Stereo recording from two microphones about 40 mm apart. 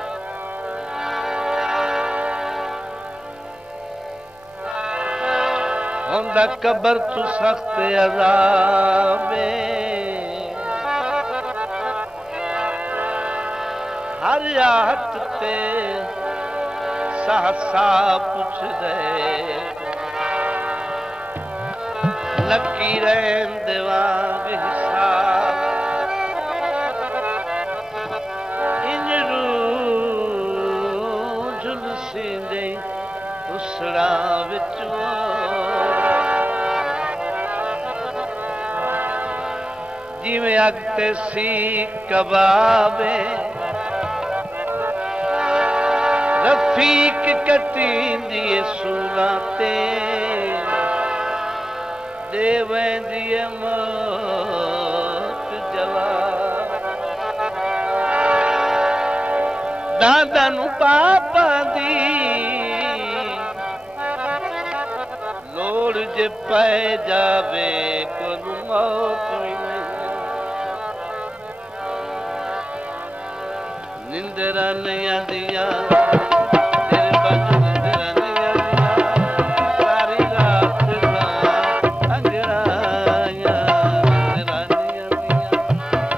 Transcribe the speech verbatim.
होंदा कबर तू सख्त अज़ाबे हर आहट ते सहसा पुछ दे लकी रहन देवांग हिसाब इन रूह झुलसी दे उसड़ा विचों जिवें अग ते सी कबाबे रफीक कटींदी सूला ते देवेंदी मौत जवाब दादा नू पापा दी लोड़ जे पै जावे कोनू मौत निंदरा नहीं आंदियां तेरे बाजू निंदरा नहीं आंदियां सारी रात अंगड़ाइयां निंदरा नहीं आंदियां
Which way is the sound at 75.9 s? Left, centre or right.
Right.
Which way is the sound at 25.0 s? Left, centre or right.
Right.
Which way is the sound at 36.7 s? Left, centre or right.
Centre.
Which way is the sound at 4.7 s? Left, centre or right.
Right.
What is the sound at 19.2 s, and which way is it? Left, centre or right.
Music, centre.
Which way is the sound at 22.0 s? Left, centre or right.
Centre.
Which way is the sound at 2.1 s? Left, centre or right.
Right.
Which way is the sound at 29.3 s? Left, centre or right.
Centre.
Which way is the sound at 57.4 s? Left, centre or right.
Centre.